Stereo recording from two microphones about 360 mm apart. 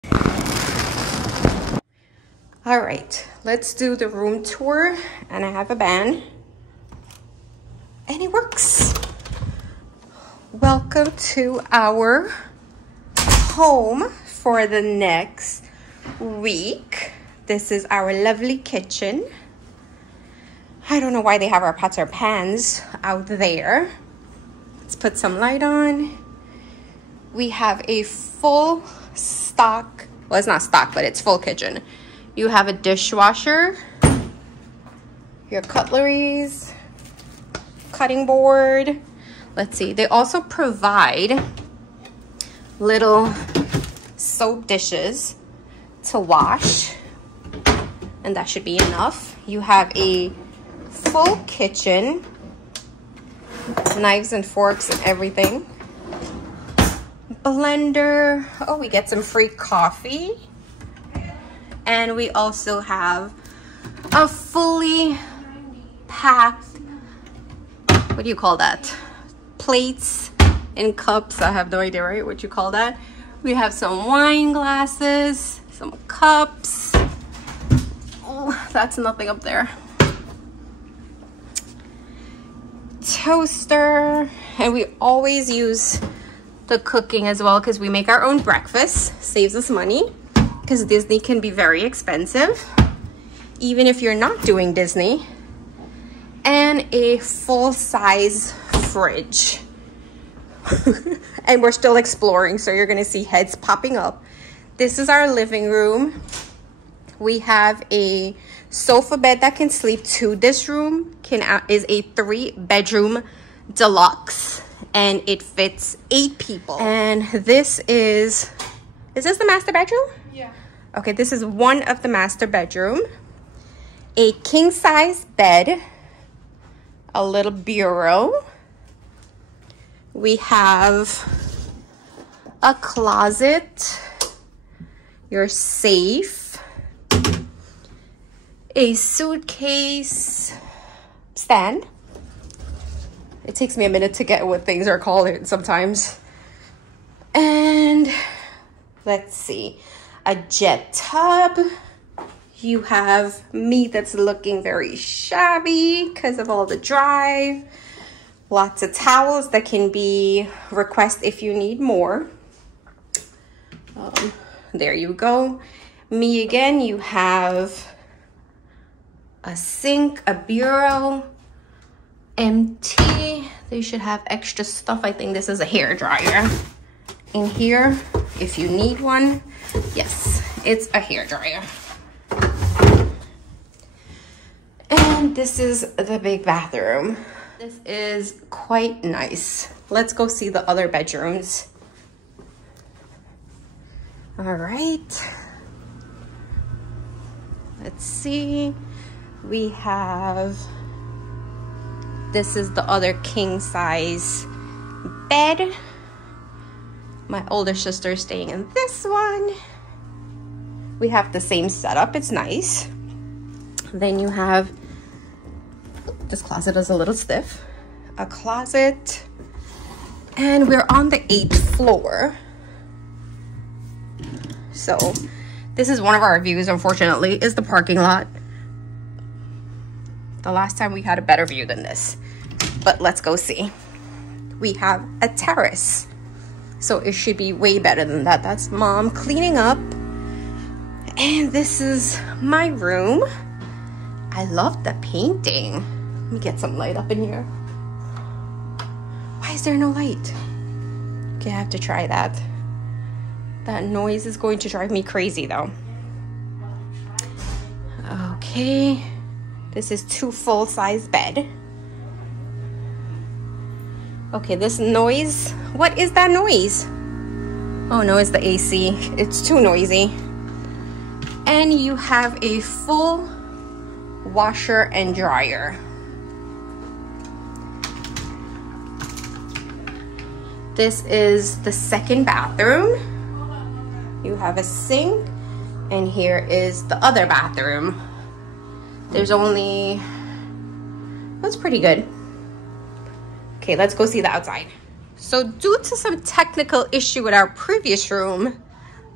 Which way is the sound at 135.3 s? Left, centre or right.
Centre.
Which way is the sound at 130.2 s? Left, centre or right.
Centre.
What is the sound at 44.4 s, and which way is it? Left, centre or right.
A woman's voice, centre.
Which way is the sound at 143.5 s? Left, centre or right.
Centre.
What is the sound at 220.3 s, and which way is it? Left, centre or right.
Speech, centre.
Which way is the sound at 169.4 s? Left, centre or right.
Centre.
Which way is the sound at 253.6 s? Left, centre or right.
Centre.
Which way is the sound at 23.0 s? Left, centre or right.
Centre.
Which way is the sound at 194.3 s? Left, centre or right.
Centre.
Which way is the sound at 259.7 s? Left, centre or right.
Centre.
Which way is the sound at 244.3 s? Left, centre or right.
Centre.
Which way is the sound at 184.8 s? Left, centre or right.
Centre.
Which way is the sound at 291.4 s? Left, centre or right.
Centre.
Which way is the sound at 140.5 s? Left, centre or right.
Centre.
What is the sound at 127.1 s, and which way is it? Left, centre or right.
A woman's voice, centre.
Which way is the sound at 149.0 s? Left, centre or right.
Centre.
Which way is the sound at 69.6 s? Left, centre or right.
Centre.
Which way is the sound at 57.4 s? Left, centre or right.
Centre.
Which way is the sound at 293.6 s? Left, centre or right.
Centre.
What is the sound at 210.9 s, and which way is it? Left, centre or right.
Speech, centre.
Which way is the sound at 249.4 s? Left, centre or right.
Centre.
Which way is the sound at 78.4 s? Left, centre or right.
Centre.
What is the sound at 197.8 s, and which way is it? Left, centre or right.
Speech, centre.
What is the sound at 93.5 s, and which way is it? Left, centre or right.
A woman's voice, centre.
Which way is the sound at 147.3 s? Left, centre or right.
Centre.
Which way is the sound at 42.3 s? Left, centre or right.
Centre.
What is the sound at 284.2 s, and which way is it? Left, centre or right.
A woman's voice, centre.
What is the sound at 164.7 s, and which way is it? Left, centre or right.
Speech, centre.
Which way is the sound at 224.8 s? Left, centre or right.
Centre.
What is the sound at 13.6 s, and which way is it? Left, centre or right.
A woman's voice, centre.